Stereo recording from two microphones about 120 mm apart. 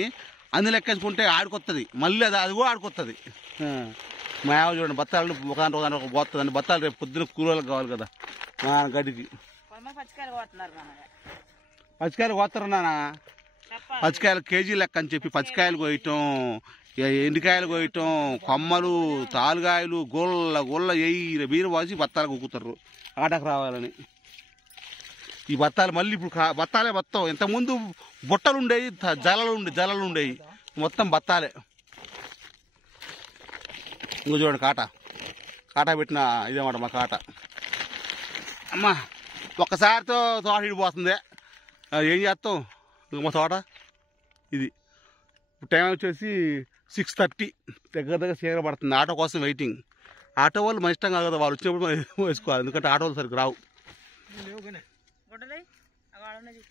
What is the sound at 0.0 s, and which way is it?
Speech, centre (ahead or behind).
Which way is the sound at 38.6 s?
15° left (ahead or behind).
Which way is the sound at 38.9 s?
5° left (ahead or behind).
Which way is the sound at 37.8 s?
45° right (ahead or behind).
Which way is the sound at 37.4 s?
40° right (ahead or behind).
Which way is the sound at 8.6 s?
25° left (ahead or behind).